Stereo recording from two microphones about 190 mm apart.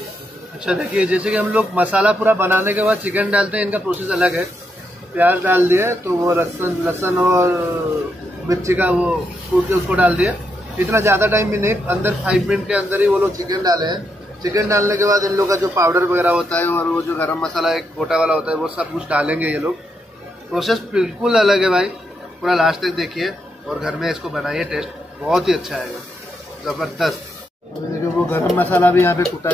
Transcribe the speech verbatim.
अच्छा देखिए, जैसे कि हम लोग मसाला पूरा बनाने के बाद चिकन डालते हैं, इनका प्रोसेस अलग है। प्याज डाल दिए तो वो लहसुन लहसुन और मिर्ची का वो कूट के उसको डाल दिए। इतना ज़्यादा टाइम भी नहीं, अंदर फाइव मिनट के अंदर ही वो लोग चिकन डाले हैं। चिकन डालने के बाद इन लोग का जो पाउडर वगैरह होता है और वो जो गरम मसाला एक गोटा वाला होता है वो सब कुछ डालेंगे ये लोग। प्रोसेस बिल्कुल अलग है भाई, पूरा लास्ट तक देखिए और घर में इसको बनाइए, टेस्ट बहुत ही अच्छा आएगा, ज़बरदस्त। देखिए वो गरम मसाला भी यहाँ पे कुटा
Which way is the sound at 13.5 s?
20° right (ahead or behind).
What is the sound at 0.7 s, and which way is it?
A man's voice, 5° right (ahead or behind).